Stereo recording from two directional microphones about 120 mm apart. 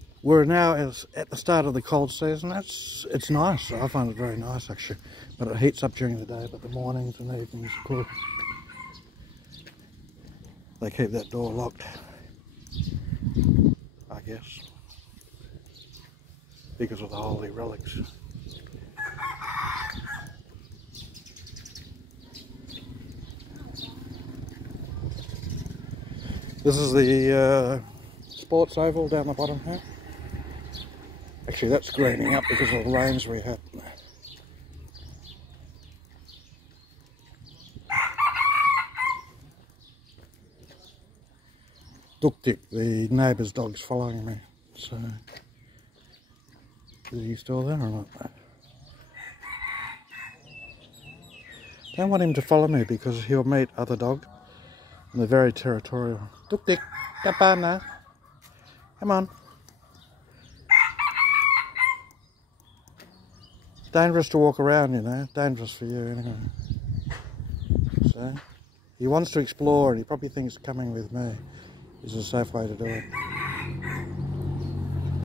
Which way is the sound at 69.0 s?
35° right (ahead or behind).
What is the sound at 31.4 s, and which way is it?
Speech, 45° right (ahead or behind).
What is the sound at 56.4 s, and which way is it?
Speech, 40° right (ahead or behind).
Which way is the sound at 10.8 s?
25° right (ahead or behind).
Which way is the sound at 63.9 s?
35° right (ahead or behind).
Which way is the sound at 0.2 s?
35° right (ahead or behind).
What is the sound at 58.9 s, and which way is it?
Speech, 25° right (ahead or behind).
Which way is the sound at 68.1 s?
40° right (ahead or behind).